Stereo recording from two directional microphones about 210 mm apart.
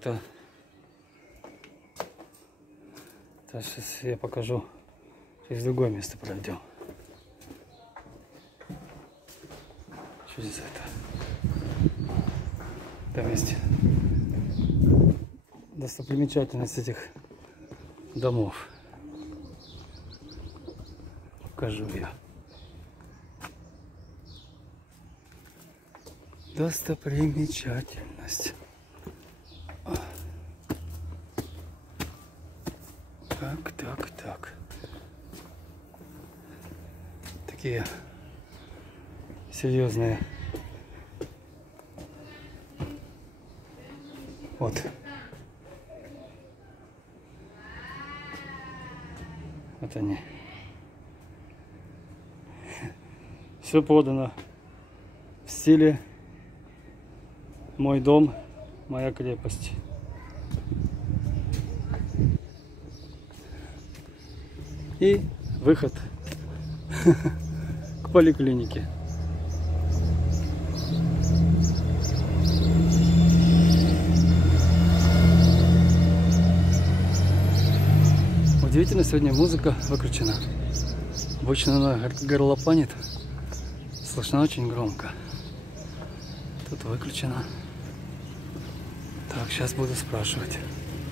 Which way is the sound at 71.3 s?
25° left (ahead or behind).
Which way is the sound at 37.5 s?
5° right (ahead or behind).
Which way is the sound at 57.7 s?
Centre (ahead or behind).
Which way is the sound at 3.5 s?
10° left (ahead or behind).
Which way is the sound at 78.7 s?
Centre (ahead or behind).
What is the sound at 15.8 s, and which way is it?
Speech, 15° left (ahead or behind).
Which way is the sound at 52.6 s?
5° right (ahead or behind).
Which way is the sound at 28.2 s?
5° right (ahead or behind).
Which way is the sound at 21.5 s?
10° left (ahead or behind).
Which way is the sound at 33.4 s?
10° right (ahead or behind).